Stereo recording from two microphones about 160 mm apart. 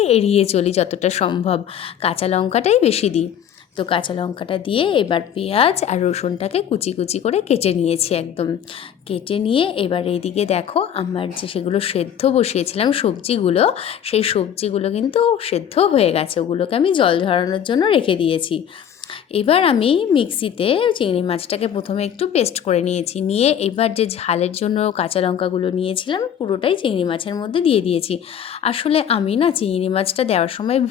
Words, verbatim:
এড়িয়ে চলি যতটা সম্ভব, কাঁচা লঙ্কাটাই বেশি দিই। তো কাঁচা লঙ্কাটা দিয়ে এবার পেঁয়াজ আর রসুনটাকে কুচি কুচি করে কেটে নিয়েছি একদম। কেটে নিয়ে এবার এইদিকে দেখো আমার যে সেগুলো সেদ্ধ বসিয়েছিলাম সবজিগুলো, সেই সবজিগুলো কিন্তু সেদ্ধ হয়ে গেছে, ওগুলোকে আমি জল ঝরানোর জন্য রেখে দিয়েছি। এবার আমি মিক্সিতে চিংড়ি মাছটাকে প্রথমে একটু পেস্ট করে নিয়েছি, নিয়ে এবার যে ঝালের জন্য কাঁচা লঙ্কাগুলো নিয়েছিলাম পুরোটাই চিংড়ি মাছের মধ্যে দিয়ে দিয়েছি। আসলে আমি না চিংড়ি মাছটা দেওয়ার সময়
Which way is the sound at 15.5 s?
40° left (ahead or behind).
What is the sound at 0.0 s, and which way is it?
A woman's voice, 40° left (ahead or behind).